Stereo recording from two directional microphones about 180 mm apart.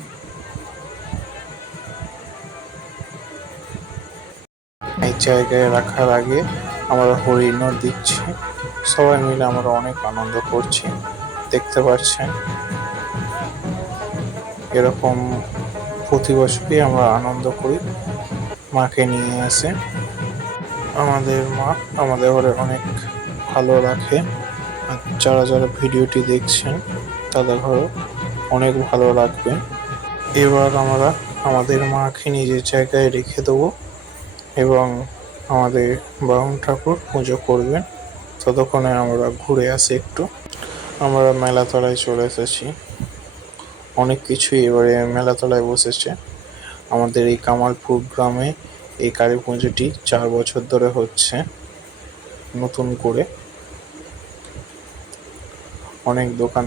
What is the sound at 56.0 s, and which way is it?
A man's voice, 15° right (ahead or behind).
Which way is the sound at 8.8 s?
20° right (ahead or behind).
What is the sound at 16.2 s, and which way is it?
Speech, 20° right (ahead or behind).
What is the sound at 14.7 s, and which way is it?
Speech, 20° right (ahead or behind).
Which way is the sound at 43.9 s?
20° right (ahead or behind).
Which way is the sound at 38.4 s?
20° right (ahead or behind).